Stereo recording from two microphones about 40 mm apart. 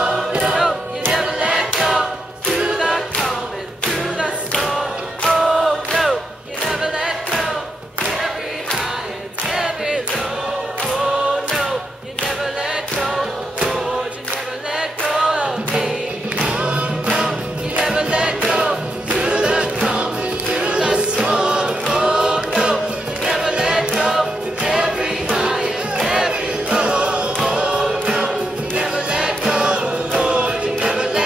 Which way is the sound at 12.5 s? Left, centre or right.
Centre.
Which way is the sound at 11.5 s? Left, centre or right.
Centre.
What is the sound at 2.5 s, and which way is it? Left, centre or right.
A capella, centre.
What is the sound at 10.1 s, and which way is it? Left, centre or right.
Crowd, centre.